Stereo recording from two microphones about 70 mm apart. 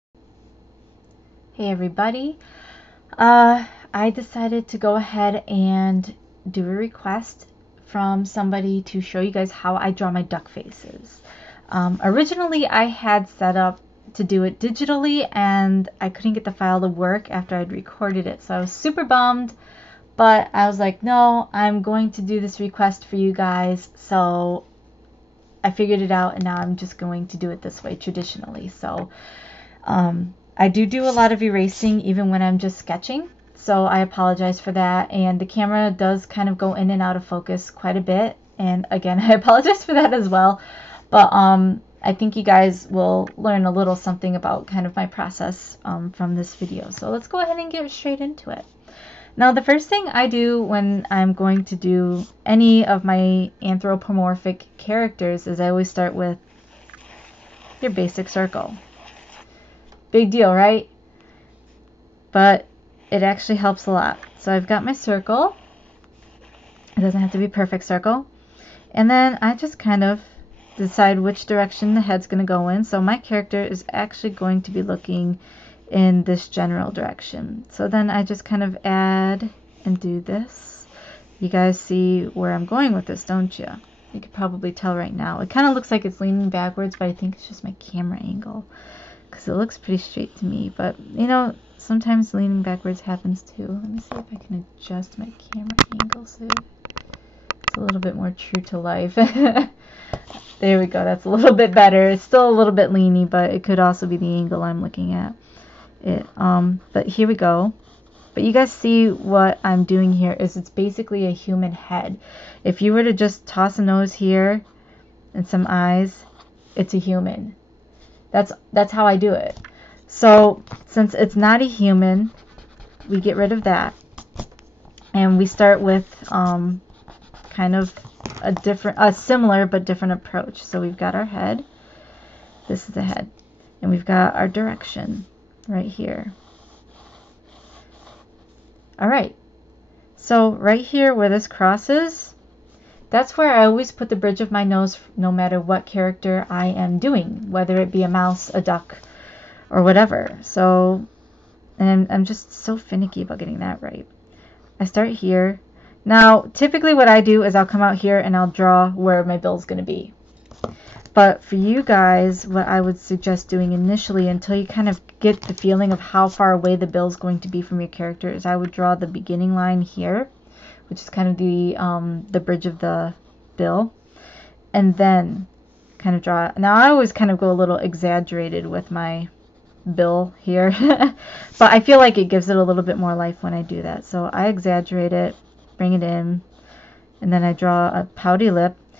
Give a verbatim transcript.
Hey everybody, uh, I decided to go ahead and do a request from somebody to show you guys how I draw my duck faces. Um, originally I had set up to do it digitally and I couldn't get the file to work after I'd recorded it, so I was super bummed, but I was like, no, I'm going to do this request for you guys, so I figured it out and now I'm just going to do it this way traditionally. So um, I do do a lot of erasing even when I'm just sketching, so I apologize for that, and the camera does kind of go in and out of focus quite a bit, and again I apologize for that as well, but um, I think you guys will learn a little something about kind of my process um, from this video. So let's go ahead and get straight into it. Now the first thing I do when I'm going to do any of my anthropomorphic characters is I always start with your basic circle. Big deal, right? But it actually helps a lot. So I've got my circle. It doesn't have to be a perfect circle. And then I just kind of decide which direction the head's going to go in. So my character is actually going to be looking in this general direction. So then I just kind of add and do this. You guys see where I'm going with this, don't you? You could probably tell right now. It kind of looks like it's leaning backwards, but I think it's just my camera angle, because it looks pretty straight to me. But you know, sometimes leaning backwards happens too. Let me see if I can adjust my camera angle so it's a little bit more true to life. There we go, that's a little bit better. It's still a little bit leany, but it could also be the angle I'm looking at it. Um, but here we go. But you guys see what I'm doing here is it's basically a human head. If you were to just toss a nose here and some eyes, it's a human. That's that's how I do it. So since it's not a human, we get rid of that, and we start with um, kind of a different, a similar but different approach. So we've got our head. This is the head, and we've got our direction right here. All right. So right here where this crosses, that's where I always put the bridge of my nose, no matter what character I am doing, whether it be a mouse, a duck, or whatever. So, and I'm just so finicky about getting that right. I start here. Now, typically what I do is I'll come out here and I'll draw where my bill's going to be. But for you guys, what I would suggest doing initially, until you kind of get the feeling of how far away the bill's going to be from your character, is I would draw the beginning line here, which is kind of the um, the bridge of the bill, and then kind of draw. Now I always kind of go a little exaggerated with my bill here, but I feel like it gives it a little bit more life when I do that. So I exaggerate it, bring it in, and then I draw a pouty lip.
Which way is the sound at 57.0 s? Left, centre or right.
Centre.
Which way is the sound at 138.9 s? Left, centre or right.
Left.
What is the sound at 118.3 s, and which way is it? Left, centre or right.
A woman's voice, left.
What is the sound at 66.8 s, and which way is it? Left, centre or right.
Speech, left.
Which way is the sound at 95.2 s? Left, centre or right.
Left.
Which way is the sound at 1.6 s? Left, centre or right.
Left.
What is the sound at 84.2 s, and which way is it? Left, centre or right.
Speech, left.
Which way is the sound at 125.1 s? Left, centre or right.
Left.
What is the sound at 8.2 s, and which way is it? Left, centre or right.
Speech, centre.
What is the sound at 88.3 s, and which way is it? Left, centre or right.
Speech, left.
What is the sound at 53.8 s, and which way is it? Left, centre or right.
Speech, left.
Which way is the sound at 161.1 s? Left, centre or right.
Left.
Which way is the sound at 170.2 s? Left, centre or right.
Left.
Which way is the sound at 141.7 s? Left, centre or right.
Left.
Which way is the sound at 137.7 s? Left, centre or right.
Centre.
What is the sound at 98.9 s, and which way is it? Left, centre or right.
Speech, left.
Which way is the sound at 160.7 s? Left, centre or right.
Centre.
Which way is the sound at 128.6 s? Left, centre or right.
Left.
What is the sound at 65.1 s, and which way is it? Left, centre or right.
Speech, left.